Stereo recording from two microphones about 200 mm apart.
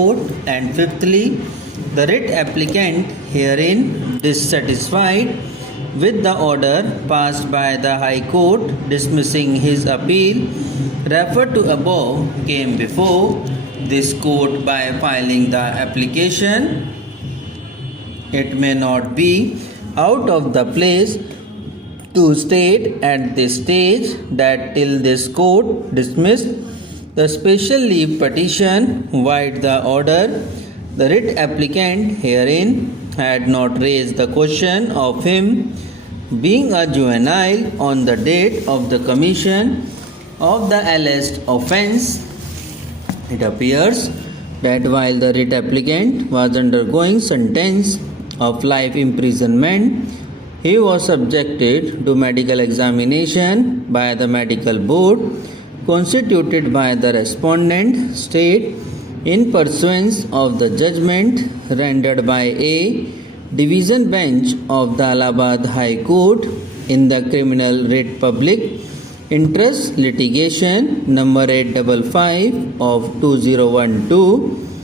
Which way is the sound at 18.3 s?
40° right (ahead or behind).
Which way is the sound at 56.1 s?
20° right (ahead or behind).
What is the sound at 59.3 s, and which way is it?
Speech, 25° right (ahead or behind).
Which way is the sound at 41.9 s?
30° right (ahead or behind).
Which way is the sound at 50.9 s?
25° right (ahead or behind).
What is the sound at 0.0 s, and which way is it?
A man's voice, 40° right (ahead or behind).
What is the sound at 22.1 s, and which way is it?
A man's voice, 25° right (ahead or behind).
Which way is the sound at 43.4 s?
30° right (ahead or behind).